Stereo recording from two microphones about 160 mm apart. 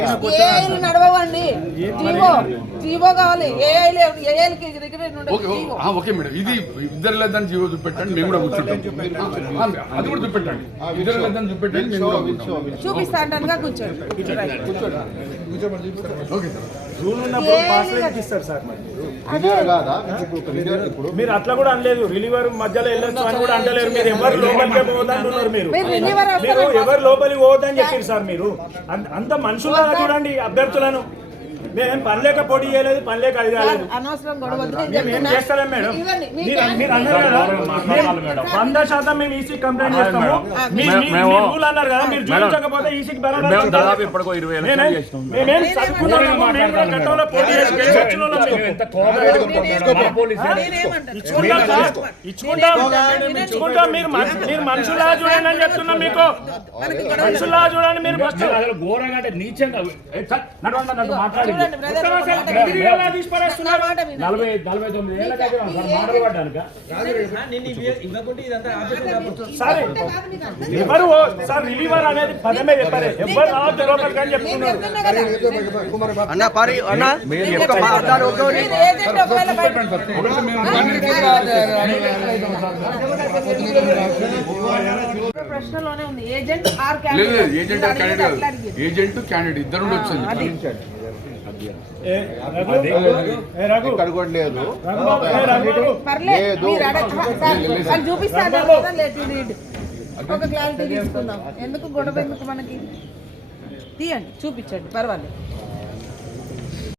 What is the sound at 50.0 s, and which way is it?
Speech, 75° left (ahead or behind).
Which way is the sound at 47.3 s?
55° left (ahead or behind).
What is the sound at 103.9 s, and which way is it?
Speech, 20° left (ahead or behind).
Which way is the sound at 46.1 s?
65° left (ahead or behind).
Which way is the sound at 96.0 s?
15° left (ahead or behind).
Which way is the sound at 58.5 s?
65° left (ahead or behind).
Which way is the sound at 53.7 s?
5° right (ahead or behind).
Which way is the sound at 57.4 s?
5° right (ahead or behind).